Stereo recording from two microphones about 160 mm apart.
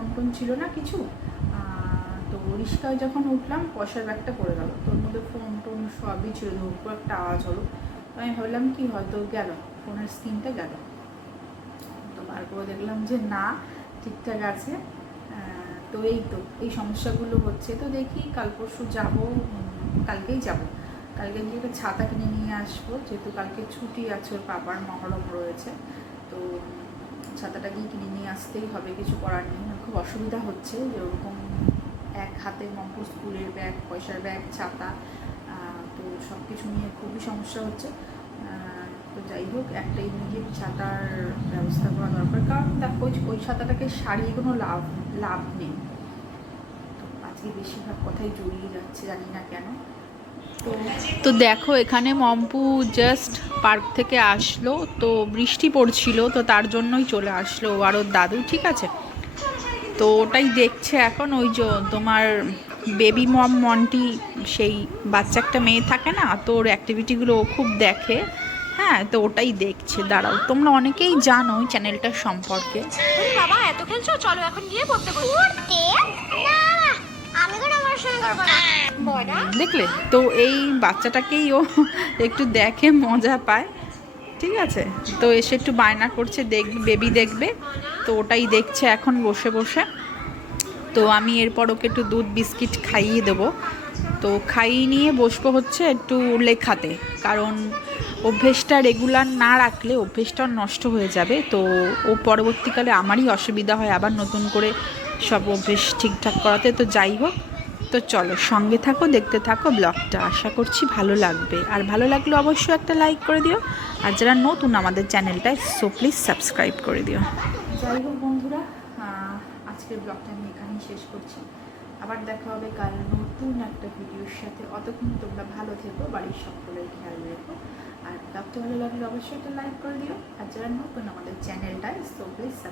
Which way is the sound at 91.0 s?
5° left (ahead or behind).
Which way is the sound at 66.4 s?
Centre (ahead or behind).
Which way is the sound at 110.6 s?
5° left (ahead or behind).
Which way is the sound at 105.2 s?
5° right (ahead or behind).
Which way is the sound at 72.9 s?
20° left (ahead or behind).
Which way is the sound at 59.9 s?
Centre (ahead or behind).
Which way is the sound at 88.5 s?
Centre (ahead or behind).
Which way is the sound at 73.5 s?
Centre (ahead or behind).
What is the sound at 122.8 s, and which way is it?
Speech, 10° right (ahead or behind).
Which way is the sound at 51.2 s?
5° right (ahead or behind).